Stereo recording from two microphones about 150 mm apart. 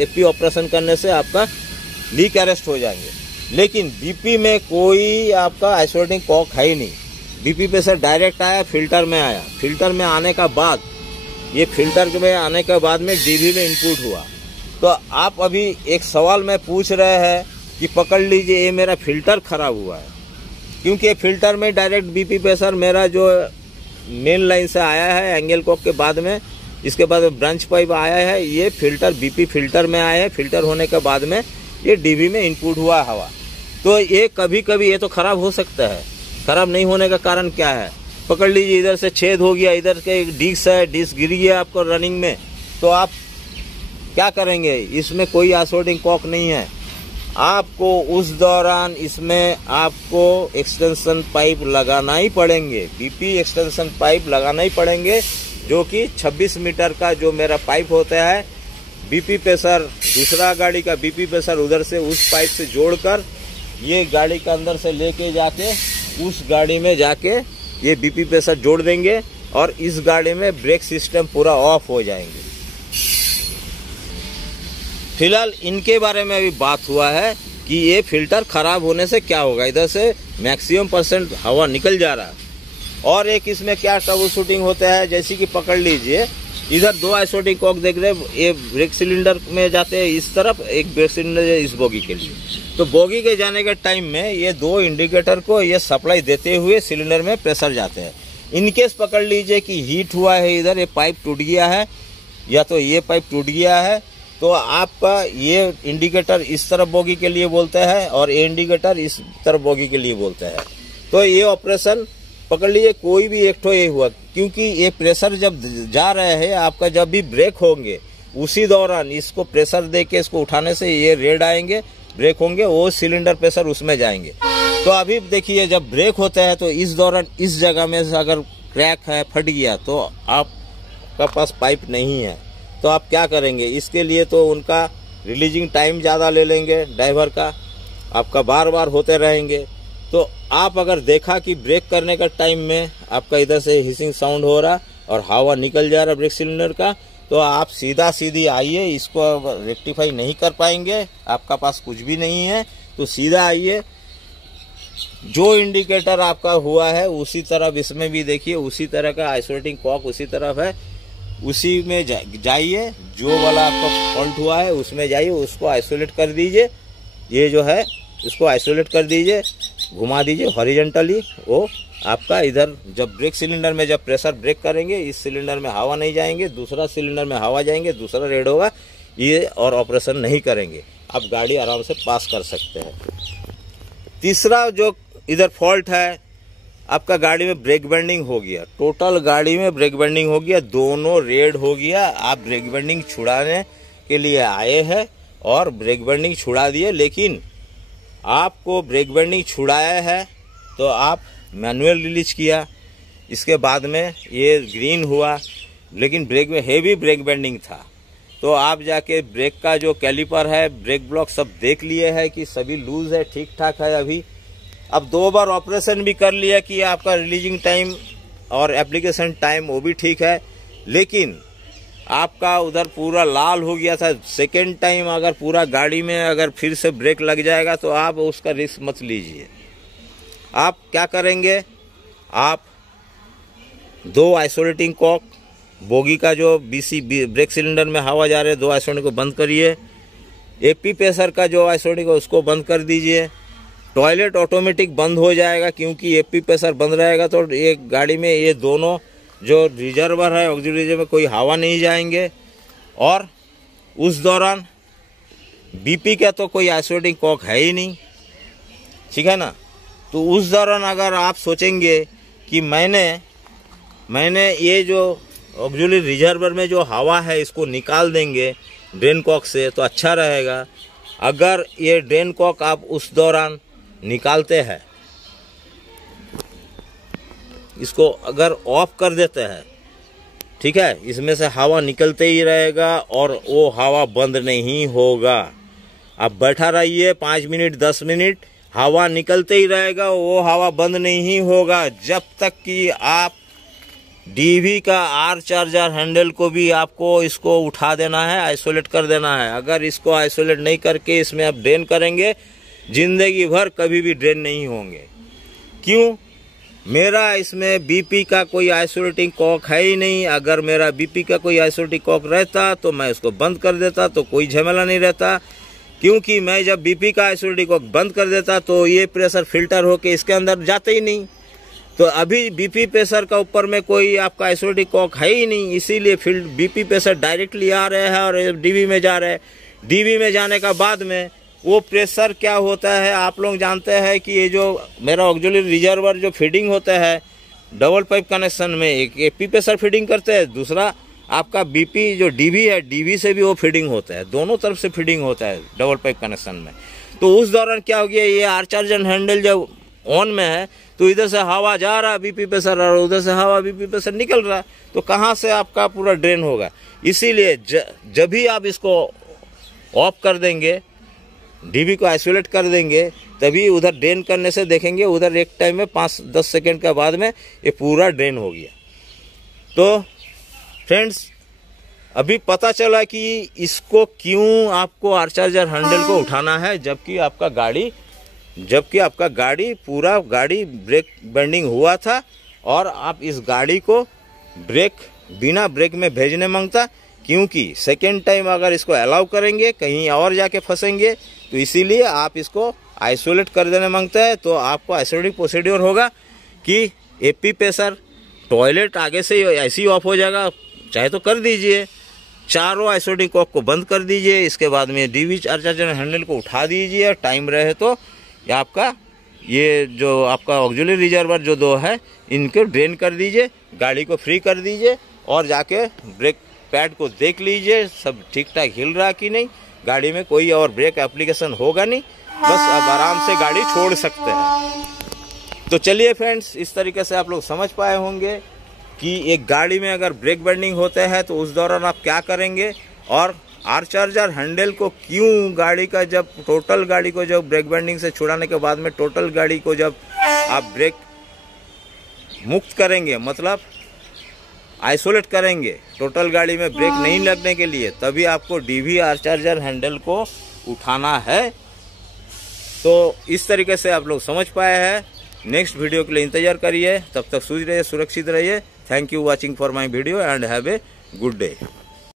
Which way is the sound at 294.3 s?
5° left (ahead or behind).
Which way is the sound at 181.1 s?
35° left (ahead or behind).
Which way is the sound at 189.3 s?
15° left (ahead or behind).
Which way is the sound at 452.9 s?
30° left (ahead or behind).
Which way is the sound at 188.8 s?
30° left (ahead or behind).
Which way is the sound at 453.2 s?
10° left (ahead or behind).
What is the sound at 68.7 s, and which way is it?
Speech, 5° left (ahead or behind).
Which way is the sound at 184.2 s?
20° left (ahead or behind).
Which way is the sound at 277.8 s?
Centre (ahead or behind).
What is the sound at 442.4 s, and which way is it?
Speech, 15° left (ahead or behind).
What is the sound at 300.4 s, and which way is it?
A man's voice, 5° left (ahead or behind).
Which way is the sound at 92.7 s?
10° left (ahead or behind).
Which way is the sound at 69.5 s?
20° left (ahead or behind).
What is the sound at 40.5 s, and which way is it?
Speech, 15° left (ahead or behind).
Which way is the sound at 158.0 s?
15° left (ahead or behind).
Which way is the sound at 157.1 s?
45° left (ahead or behind).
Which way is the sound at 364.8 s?
15° left (ahead or behind).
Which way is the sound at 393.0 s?
20° left (ahead or behind).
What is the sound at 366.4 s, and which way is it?
Speech, 30° right (ahead or behind).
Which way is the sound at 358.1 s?
Centre (ahead or behind).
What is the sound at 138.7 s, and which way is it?
Speech, 30° left (ahead or behind).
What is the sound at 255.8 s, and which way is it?
Speech, 15° left (ahead or behind).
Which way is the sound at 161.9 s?
20° left (ahead or behind).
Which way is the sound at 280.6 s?
5° left (ahead or behind).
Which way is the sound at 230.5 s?
20° left (ahead or behind).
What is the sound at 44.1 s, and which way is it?
Speech, 20° left (ahead or behind).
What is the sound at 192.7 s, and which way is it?
A man's voice, 25° left (ahead or behind).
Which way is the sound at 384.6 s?
10° left (ahead or behind).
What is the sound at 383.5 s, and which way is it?
A man's voice, 25° left (ahead or behind).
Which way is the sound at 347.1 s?
10° left (ahead or behind).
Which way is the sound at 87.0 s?
10° left (ahead or behind).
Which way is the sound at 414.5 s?
25° left (ahead or behind).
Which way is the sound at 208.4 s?
15° left (ahead or behind).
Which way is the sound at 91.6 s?
10° left (ahead or behind).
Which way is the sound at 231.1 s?
25° left (ahead or behind).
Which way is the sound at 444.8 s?
10° left (ahead or behind).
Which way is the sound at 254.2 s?
10° left (ahead or behind).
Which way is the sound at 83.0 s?
15° left (ahead or behind).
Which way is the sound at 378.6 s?
15° left (ahead or behind).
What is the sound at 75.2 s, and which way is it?
Speech, 10° left (ahead or behind).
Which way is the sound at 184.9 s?
15° left (ahead or behind).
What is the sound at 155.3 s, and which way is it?
Speech, 30° left (ahead or behind).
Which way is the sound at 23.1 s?
15° left (ahead or behind).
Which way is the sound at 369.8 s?
15° left (ahead or behind).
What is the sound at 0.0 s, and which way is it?
Speech, 15° left (ahead or behind).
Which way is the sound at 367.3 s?
15° left (ahead or behind).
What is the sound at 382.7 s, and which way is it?
A man's voice, 35° left (ahead or behind).